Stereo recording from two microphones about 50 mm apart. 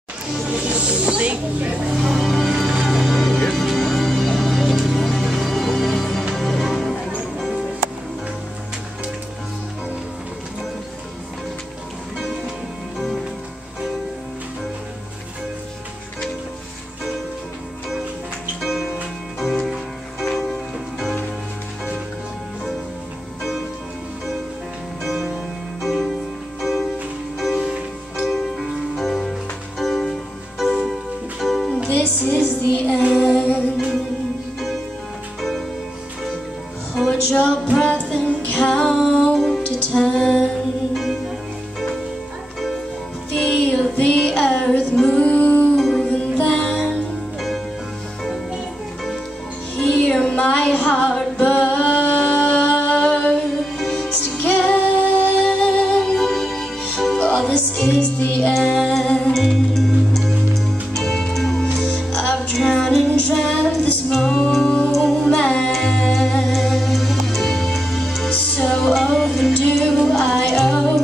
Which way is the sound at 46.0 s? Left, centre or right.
Left.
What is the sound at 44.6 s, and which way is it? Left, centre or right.
Music, left.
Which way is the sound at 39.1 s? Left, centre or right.
Centre.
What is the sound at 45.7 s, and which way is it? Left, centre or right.
Music, centre.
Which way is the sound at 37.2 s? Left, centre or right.
Left.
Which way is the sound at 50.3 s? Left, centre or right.
Left.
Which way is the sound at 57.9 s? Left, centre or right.
Left.